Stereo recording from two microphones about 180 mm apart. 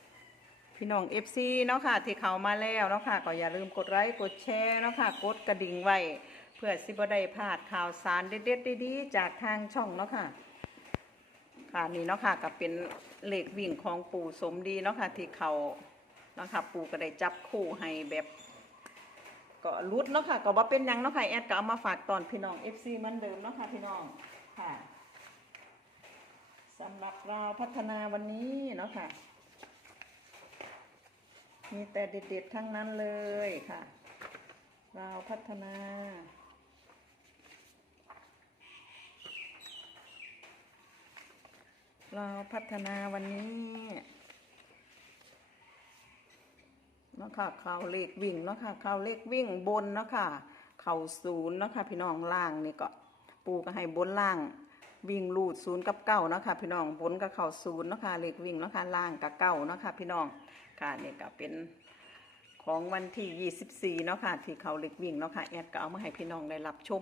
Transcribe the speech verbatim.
พี่น้อง เอฟ ซี เนาะค่ะที่เข้ามาแล้วเนาะค่ะก็อย่าลืมกดไลค์กดแชร์เนาะค่ะกดกระดิ่งไว้เพื่อสิบ่ได้พลาดข่าวสารเด็ดๆดีๆจากทางช่องเนาะค่ะค่ะนี่เนาะค่ะก็เป็นเลขวิ่งของปู่สมดีเนาะค่ะที่เขาเนาะค่ะปู่ก็ได้จับคู่ให้แบบก็รุดเนาะค่ะก็บ่เป็นหยังเนาะค่ะแอดก็เอามาฝากตอนพี่น้อง เอฟ ซี เหมือนเดิมเนาะค่ะพี่น้องค่ะสำหรับเราพัฒนาวันนี้เนาะค่ะมีแต่เด็ดๆทั้งนั้นเลยค่ะเราพัฒนาเราพัฒนาวันนี้เนาะค่ะเข่าเลขวิ่งเนาะค่ะเข่าเลขวิ่งบนเนาะค่ะเข่าศูนย์เนาะค่ะพี่น้องล่างนี่ก็ปูก็ให้บนล่างวิ่งลูดศูนย์กับเก้าเนาะค่ะพี่น้องบนกับเข่าศูนย์เนาะค่ะเลขวิ่งเนาะค่ะล่างกับเก้าเนาะค่ะพี่น้องค่ะนี่ก็เป็นของวันที่ยี่สิบสี่เนาะค่ะที่เขาเลขวิ่งเนาะค่ะแอดก็เอามาให้พี่น้องได้รับชม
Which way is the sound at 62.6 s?
10° left (ahead or behind).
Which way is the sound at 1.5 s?
5° left (ahead or behind).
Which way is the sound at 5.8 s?
Centre (ahead or behind).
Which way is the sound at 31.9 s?
20° right (ahead or behind).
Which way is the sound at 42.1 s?
10° left (ahead or behind).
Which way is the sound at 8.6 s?
10° left (ahead or behind).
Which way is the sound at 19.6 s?
25° right (ahead or behind).